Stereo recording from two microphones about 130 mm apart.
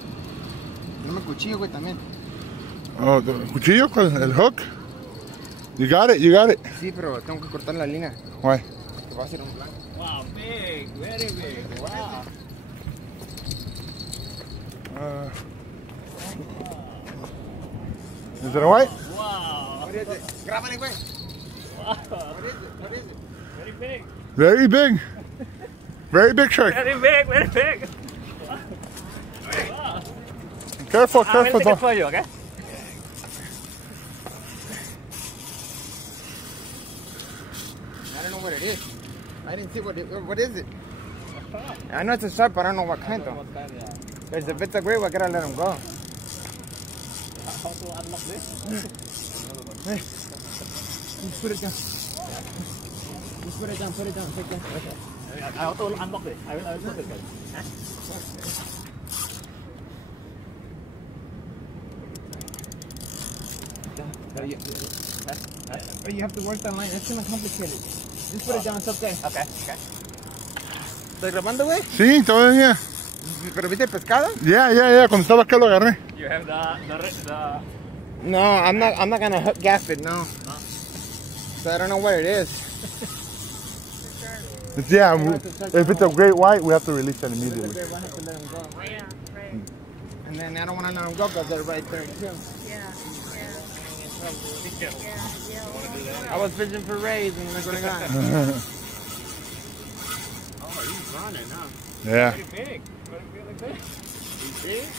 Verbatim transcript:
Tenemos cuchillo, güey, también. Oh, ¿cuchillo con el hook? You got it, you got it. Sí, pero tengo que cortar la línea. Why? Porque va a ser un blanco. Wow, big, very big, wow. Uh, is it a white? Wow. What is it? Grábale, güey. Wow. What is it? What is it? Very big. Very big. Very big shark. Very big, very big. Wow. Careful, careful. I'm going to take it for you, okay? I don't know what it is. I didn't see what it What is it? I know it's a shark, but I don't know what kind though. What kind, yeah. Because if it's a great one, I gotta let him go. How to unlock this? Hey, just put it down. Just put it down, put it down, take it down. Okay. I have to unlock it. I will, I will put it down. But you have to work that line. That's kind of complicated. Just put it down, it's okay. Okay, okay. ¿Estás grabando, güey? Sí, todavía. ¿Pero viste el pescado? Yeah, yeah, yeah. Cuando estaba acá lo agarré. You have the, the, the... No, I'm not, I'm not gonna hook gaff it, no. no. So I don't know what it is. It's, yeah, we, if it's a great white, we have to release it immediately. If it's a great white, I have to let him go. Oh, yeah, right. And then I don't want to let him go because they're right there, too. Yeah, yeah. Yeah, yeah. I was fishing for rays and look what I got. Oh, he's running, huh? Yeah. Very big. Very big. He's big?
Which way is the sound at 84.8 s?
15° left (ahead or behind).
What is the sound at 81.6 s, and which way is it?
Speech, 25° left (ahead or behind).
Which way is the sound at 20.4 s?
5° right (ahead or behind).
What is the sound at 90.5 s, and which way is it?
Speech, 45° left (ahead or behind).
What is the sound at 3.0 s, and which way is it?
Speech, 35° right (ahead or behind).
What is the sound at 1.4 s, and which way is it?
Speech, 35° left (ahead or behind).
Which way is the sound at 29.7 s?
55° right (ahead or behind).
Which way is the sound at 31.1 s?
25° right (ahead or behind).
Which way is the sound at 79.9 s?
30° left (ahead or behind).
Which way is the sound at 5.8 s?
25° right (ahead or behind).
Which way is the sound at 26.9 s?
20° right (ahead or behind).